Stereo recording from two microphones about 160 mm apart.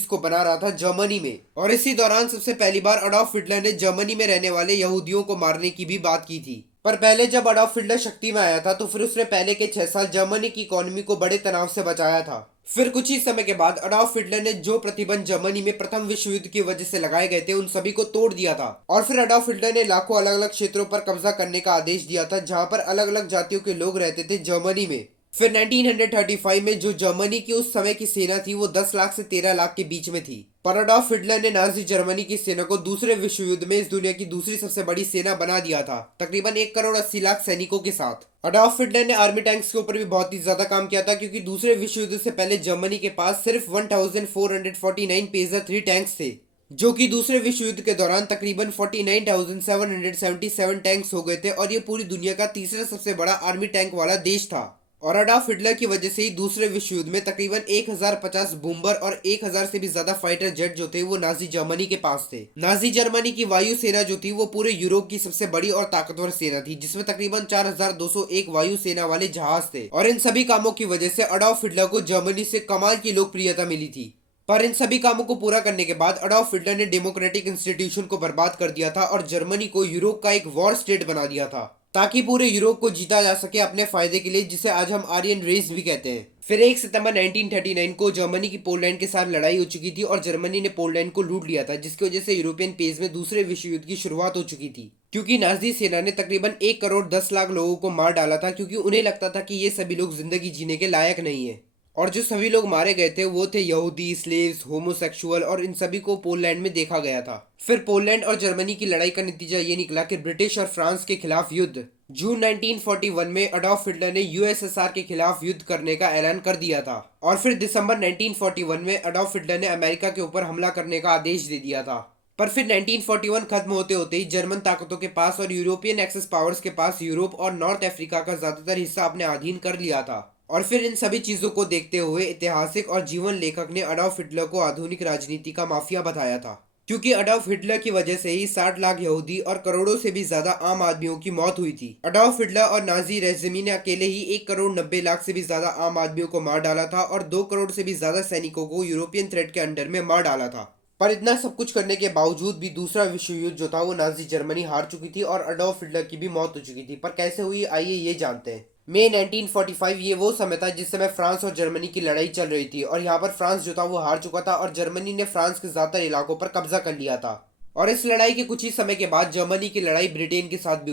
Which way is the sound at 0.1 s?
30° right (ahead or behind).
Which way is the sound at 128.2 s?
35° right (ahead or behind).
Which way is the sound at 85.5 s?
30° right (ahead or behind).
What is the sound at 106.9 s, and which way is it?
Speech, 35° right (ahead or behind).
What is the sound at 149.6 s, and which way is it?
Speech, 40° right (ahead or behind).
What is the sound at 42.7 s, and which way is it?
Speech, 35° right (ahead or behind).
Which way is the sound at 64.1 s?
35° right (ahead or behind).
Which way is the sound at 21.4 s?
30° right (ahead or behind).